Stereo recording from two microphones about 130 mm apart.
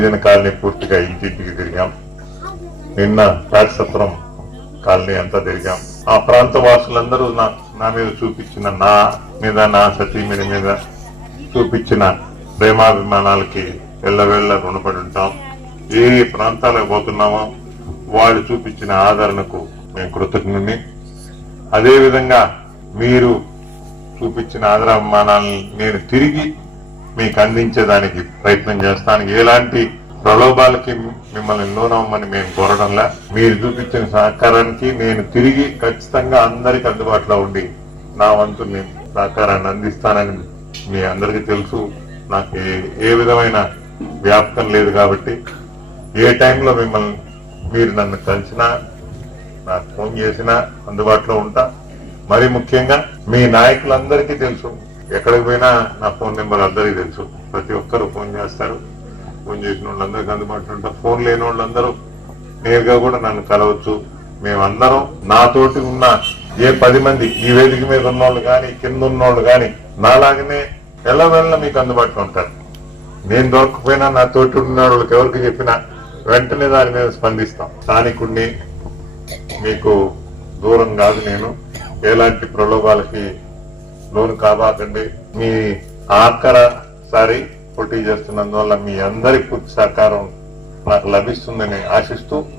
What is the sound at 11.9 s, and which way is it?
A man's voice, 20° right (ahead or behind).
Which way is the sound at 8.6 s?
20° right (ahead or behind).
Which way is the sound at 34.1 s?
15° right (ahead or behind).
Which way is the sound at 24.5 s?
15° right (ahead or behind).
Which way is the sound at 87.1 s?
20° right (ahead or behind).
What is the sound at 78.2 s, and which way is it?
A man's voice, 30° right (ahead or behind).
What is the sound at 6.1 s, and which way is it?
Music, 20° right (ahead or behind).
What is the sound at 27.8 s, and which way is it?
Mantra, 10° right (ahead or behind).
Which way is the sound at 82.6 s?
25° right (ahead or behind).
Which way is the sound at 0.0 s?
20° right (ahead or behind).